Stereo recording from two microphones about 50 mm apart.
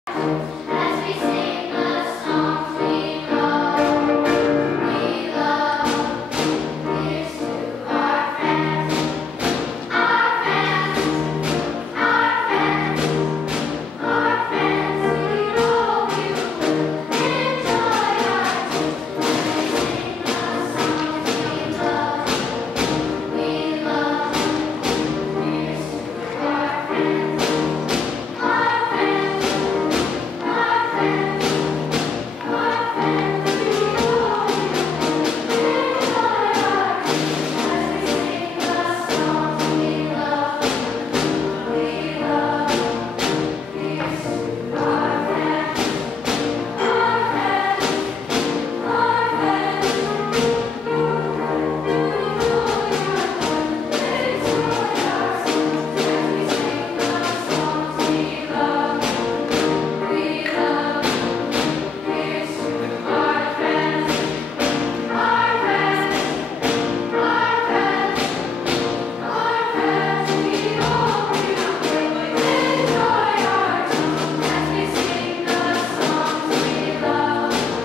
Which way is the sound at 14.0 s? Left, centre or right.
Centre.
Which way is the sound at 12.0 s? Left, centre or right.
Centre.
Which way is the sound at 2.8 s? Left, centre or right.
Centre.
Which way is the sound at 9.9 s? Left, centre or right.
Centre.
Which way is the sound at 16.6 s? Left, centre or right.
Centre.